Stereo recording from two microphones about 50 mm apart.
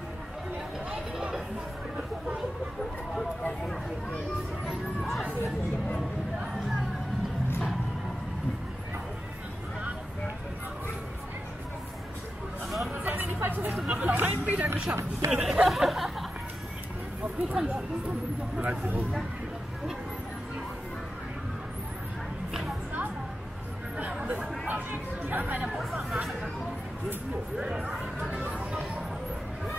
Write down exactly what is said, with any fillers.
Aber kein wieder geschafft. Vielleicht hier oben.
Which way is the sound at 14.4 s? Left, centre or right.
Right.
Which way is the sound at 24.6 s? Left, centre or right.
Right.